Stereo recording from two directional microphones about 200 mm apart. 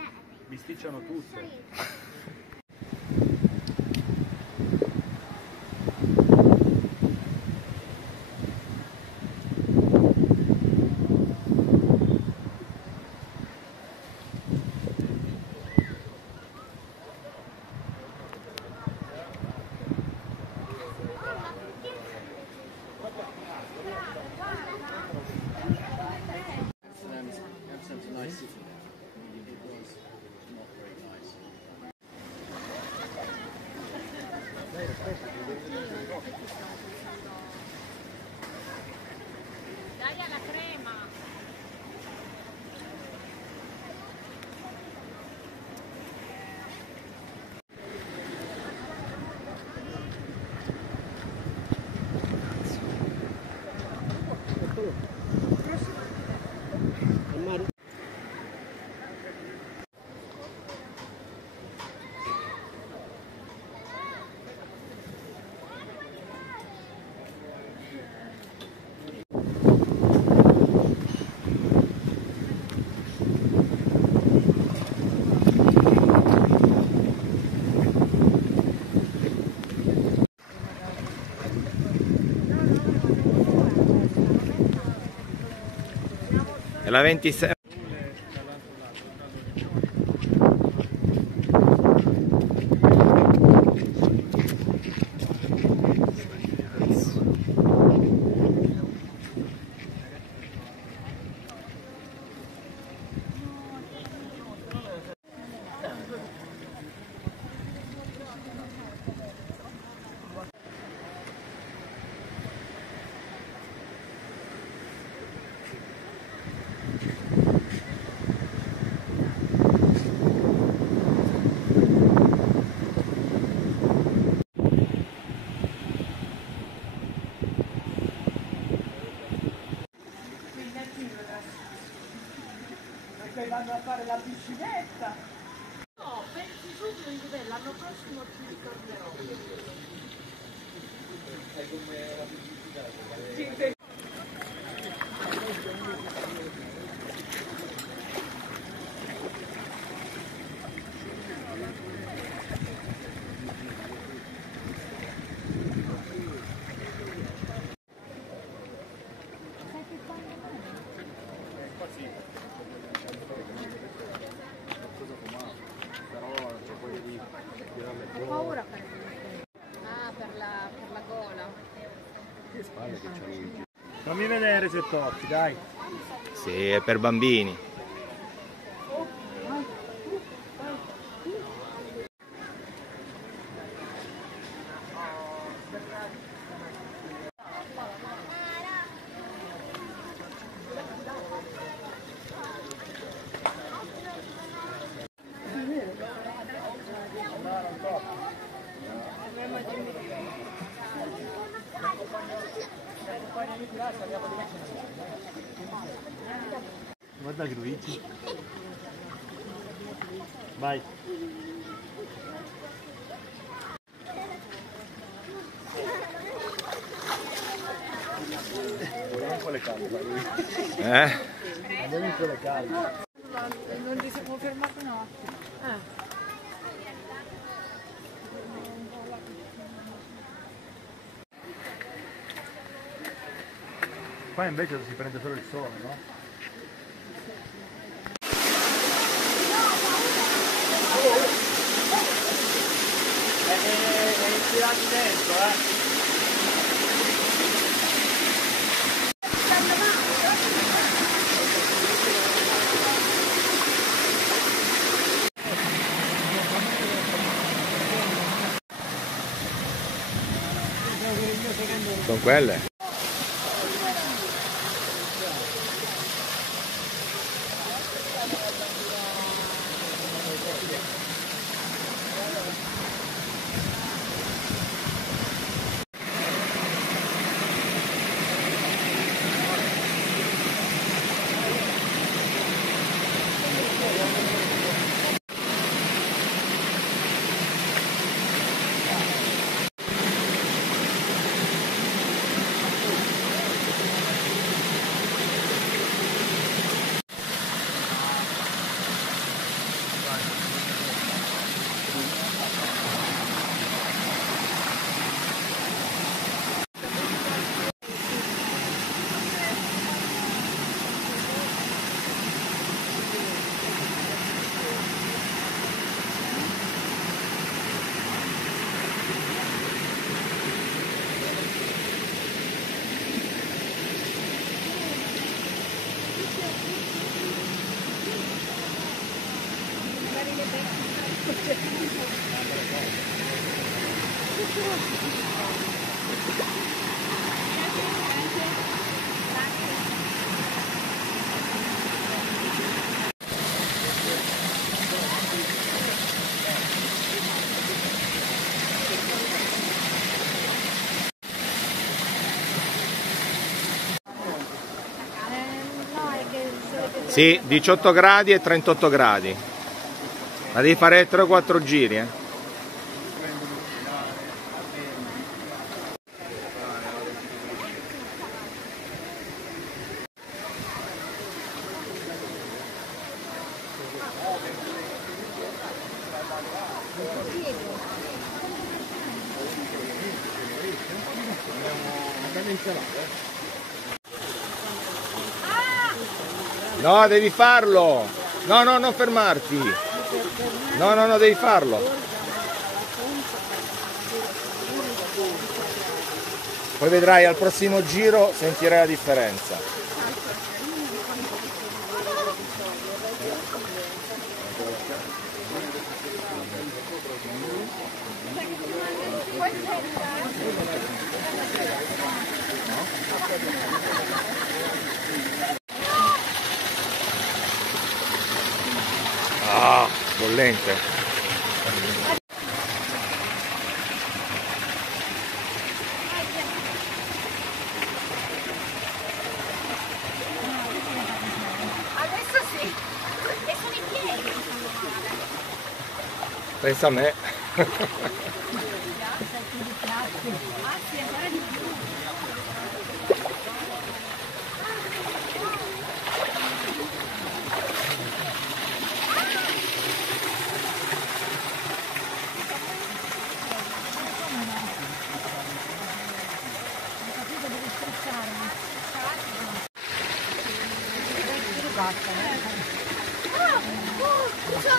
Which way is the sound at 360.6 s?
5° left (ahead or behind).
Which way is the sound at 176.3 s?
Centre (ahead or behind).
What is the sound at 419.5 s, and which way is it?
Speech, centre (ahead or behind).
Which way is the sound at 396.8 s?
Centre (ahead or behind).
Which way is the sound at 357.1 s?
5° right (ahead or behind).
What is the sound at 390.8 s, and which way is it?
Speech, centre (ahead or behind).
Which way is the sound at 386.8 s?
Centre (ahead or behind).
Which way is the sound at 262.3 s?
Centre (ahead or behind).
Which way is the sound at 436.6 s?
Centre (ahead or behind).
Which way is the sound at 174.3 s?
50° left (ahead or behind).